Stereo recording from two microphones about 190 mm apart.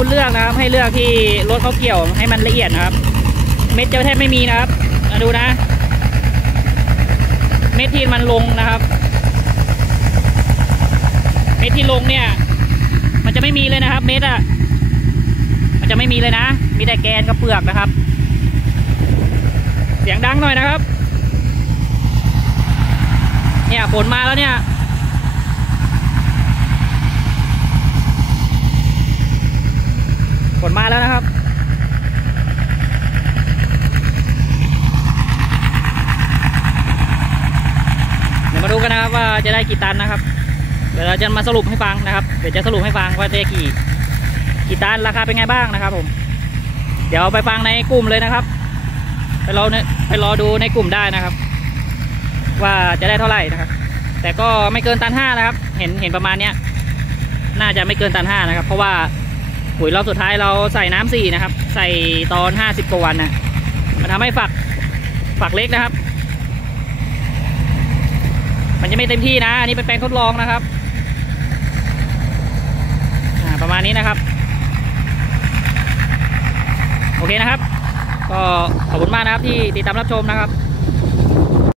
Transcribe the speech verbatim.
เลือกนะครับให้เลือกที่รถเขาเกี่ยวให้มันละเอียดนะครับเม็ดจะแทบไม่มีนะครับมาดูนะเม็ดที่มันลงนะครับเม็ดที่ลงเนี่ยมันจะไม่มีเลยนะครับเม็ดอ่ะมันจะไม่มีเลยนะมีแต่แกนกับเปลือกนะครับเสียงดังหน่อยนะครับเนี่ยฝนมาแล้วเนี่ยฝนมาแล้วนะครับเดี๋ยวมาดูกันนะครับว่าจะได้กี่ตันนะครับเดี๋ยวเราจะมาสรุปให้ฟังนะครับเดี๋ยวจะสรุปให้ฟังว่าจะกี่กี่ตันราคาเป็นไงบ้างนะครับผมเดี๋ยวไปฟังในกลุ่มเลยนะครับไปรอไปรอดูในกลุ่มได้นะครับว่าจะได้เท่าไหร่นะครับแต่ก็ไม่เกินตันห้านะครับเห็นเห็นประมาณเนี้ยน่าจะไม่เกินตันห้านะครับเพราะว่าปุ๋ยรอบสุดท้ายเราใส่น้ำสี่นะครับใส่ตอนห้าสิบกว่าวันนะมันทำให้ฝักฝักเล็กนะครับมันจะไม่เต็มที่นะอันนี้เป็นแปลงทดลองนะครับประมาณนี้นะครับโอเคนะครับก็ขอบคุณมากนะครับที่ติดตามรับชมนะครับ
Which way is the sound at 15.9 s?
5° left (ahead or behind).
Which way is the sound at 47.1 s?
10° left (ahead or behind).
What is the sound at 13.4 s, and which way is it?
Speech, centre (ahead or behind).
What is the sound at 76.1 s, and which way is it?
Vehicle, 55° left (ahead or behind).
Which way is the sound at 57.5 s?
Centre (ahead or behind).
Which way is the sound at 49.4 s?
5° left (ahead or behind).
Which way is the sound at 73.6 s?
5° left (ahead or behind).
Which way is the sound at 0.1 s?
10° left (ahead or behind).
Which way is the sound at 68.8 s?
5° left (ahead or behind).